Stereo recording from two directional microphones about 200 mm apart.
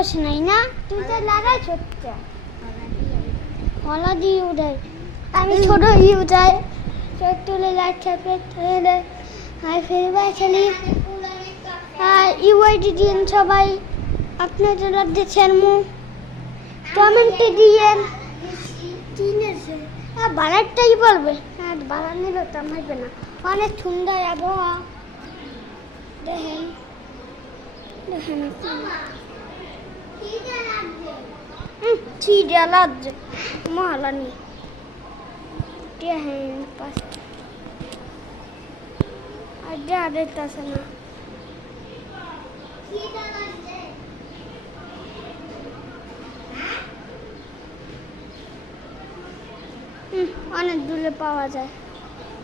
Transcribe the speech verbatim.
নাই না তুই তো লাগাই ছোট্ট হলদি উড়াই আমি ছোট উড়াই চোখ তুলে লাইট চাপে তুলে আর ফেরবাই খেলি আর ইউআইডি দিন সবাই আপনাদের দেশের মুখ কমেন্টে দিয়েন ঠিক আছে আর বাড়ারটাই বলবে হ্যাঁ বাড়ার নিলেও তো মারবে না অনেক সুন্দর আবহাওয়া দেখেন দেখেন ছিড়া লাগছে মহালানি দেখেন পাশ আর যা দেখতেছে না অনেক দূরে পাওয়া যায়।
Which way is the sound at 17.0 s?
25° right (ahead or behind).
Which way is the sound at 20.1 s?
15° left (ahead or behind).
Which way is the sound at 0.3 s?
20° left (ahead or behind).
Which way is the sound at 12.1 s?
45° left (ahead or behind).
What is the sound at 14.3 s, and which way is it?
Speech, 35° left (ahead or behind).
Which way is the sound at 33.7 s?
10° left (ahead or behind).